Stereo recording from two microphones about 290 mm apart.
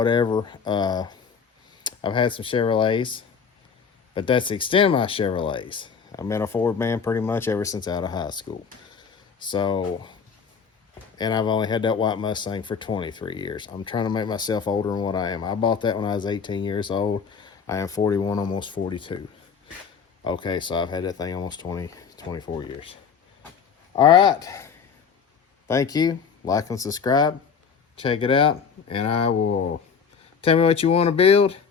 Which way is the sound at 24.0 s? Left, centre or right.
Centre.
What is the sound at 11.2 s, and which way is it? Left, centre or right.
Speech, centre.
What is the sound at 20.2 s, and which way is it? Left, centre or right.
Speech, centre.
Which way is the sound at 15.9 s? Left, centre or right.
Centre.